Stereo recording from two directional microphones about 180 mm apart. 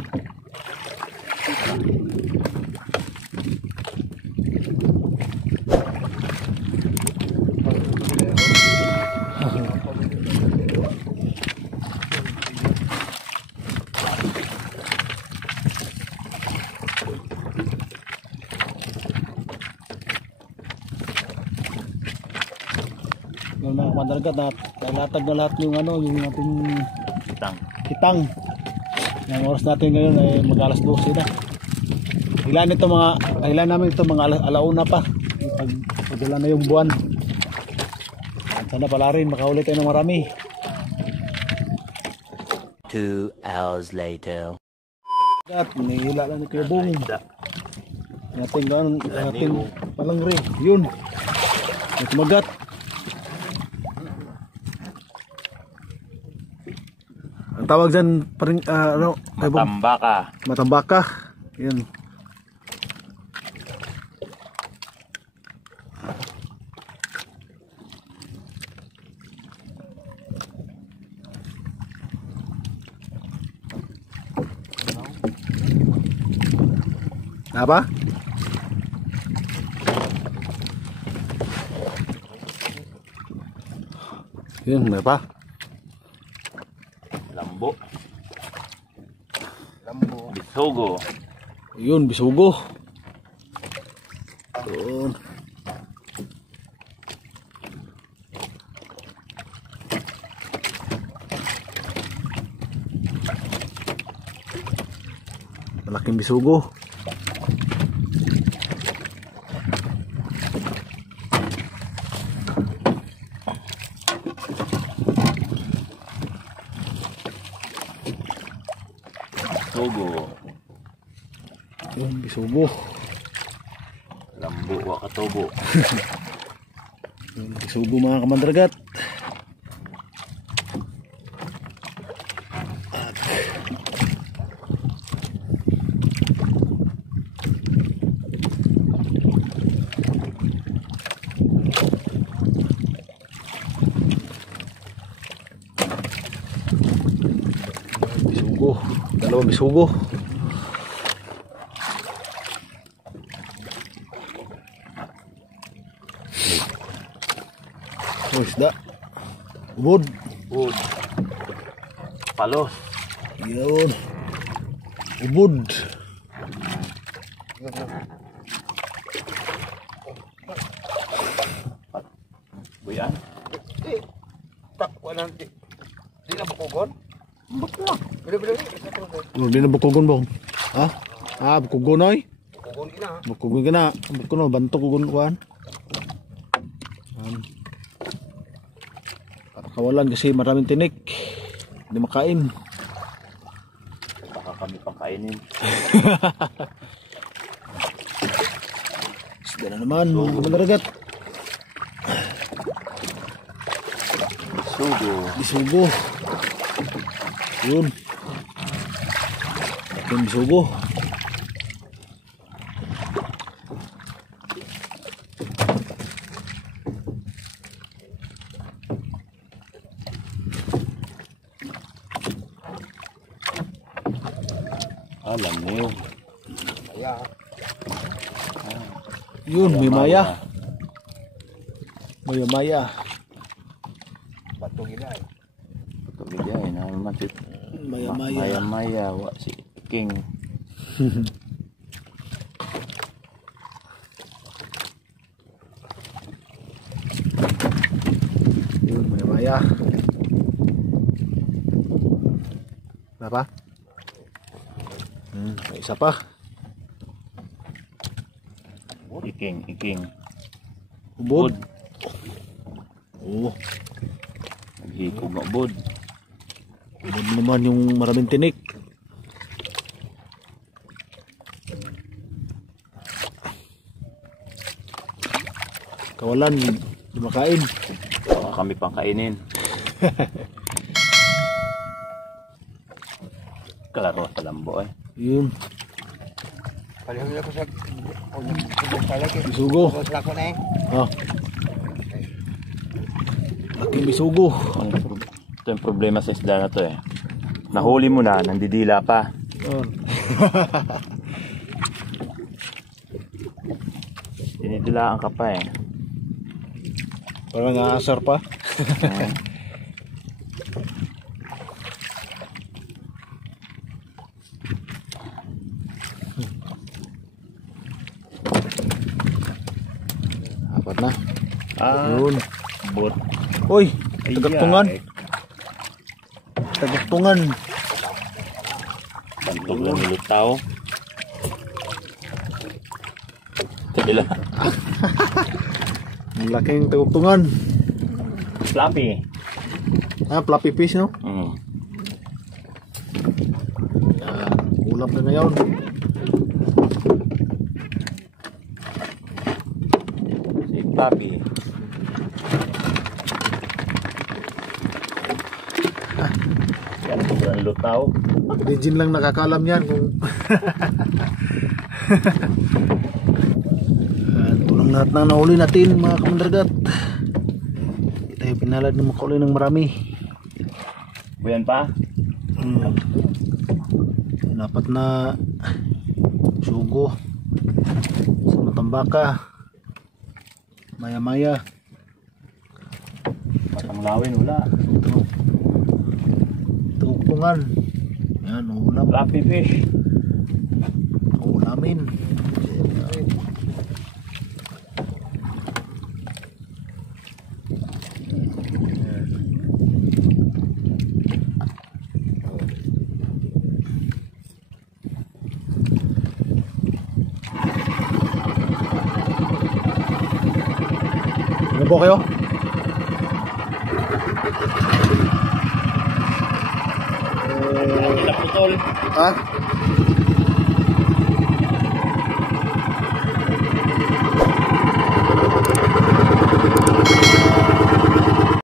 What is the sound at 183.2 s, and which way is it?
Speech, 45° left (ahead or behind).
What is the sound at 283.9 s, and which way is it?
Speech, 25° left (ahead or behind).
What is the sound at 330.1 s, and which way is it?
Speech, 45° left (ahead or behind).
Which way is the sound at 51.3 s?
35° right (ahead or behind).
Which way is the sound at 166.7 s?
50° right (ahead or behind).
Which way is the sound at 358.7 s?
20° left (ahead or behind).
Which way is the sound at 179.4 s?
50° left (ahead or behind).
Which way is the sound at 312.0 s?
50° right (ahead or behind).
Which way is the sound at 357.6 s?
10° left (ahead or behind).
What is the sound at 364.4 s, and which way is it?
Boat, 5° left (ahead or behind).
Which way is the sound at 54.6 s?
15° right (ahead or behind).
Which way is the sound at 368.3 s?
Centre (ahead or behind).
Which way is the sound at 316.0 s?
40° right (ahead or behind).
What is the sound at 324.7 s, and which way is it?
Rowboat, 10° left (ahead or behind).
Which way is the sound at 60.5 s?
15° left (ahead or behind).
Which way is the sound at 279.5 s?
35° left (ahead or behind).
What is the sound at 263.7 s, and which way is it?
Speech, 55° right (ahead or behind).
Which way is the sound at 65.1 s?
5° right (ahead or behind).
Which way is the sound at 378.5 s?
10° right (ahead or behind).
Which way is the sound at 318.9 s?
Centre (ahead or behind).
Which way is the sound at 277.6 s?
45° right (ahead or behind).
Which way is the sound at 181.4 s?
60° left (ahead or behind).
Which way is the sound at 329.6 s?
40° left (ahead or behind).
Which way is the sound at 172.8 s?
15° left (ahead or behind).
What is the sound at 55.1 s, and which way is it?
Liquid, 30° right (ahead or behind).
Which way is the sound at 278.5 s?
25° left (ahead or behind).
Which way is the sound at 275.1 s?
5° left (ahead or behind).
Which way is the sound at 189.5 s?
30° left (ahead or behind).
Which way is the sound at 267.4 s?
40° left (ahead or behind).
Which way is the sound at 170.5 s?
35° right (ahead or behind).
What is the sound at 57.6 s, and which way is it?
Speech, 10° left (ahead or behind).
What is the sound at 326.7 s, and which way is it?
Rowboat, 5° right (ahead or behind).